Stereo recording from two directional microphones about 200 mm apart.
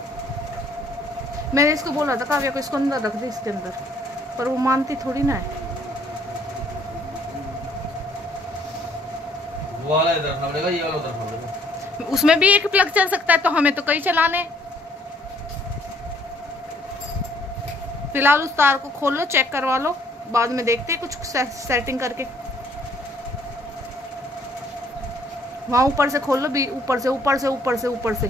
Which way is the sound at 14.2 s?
10° right (ahead or behind).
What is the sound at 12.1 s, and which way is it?
Speech, 5° right (ahead or behind).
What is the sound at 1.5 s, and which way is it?
Speech, 15° right (ahead or behind).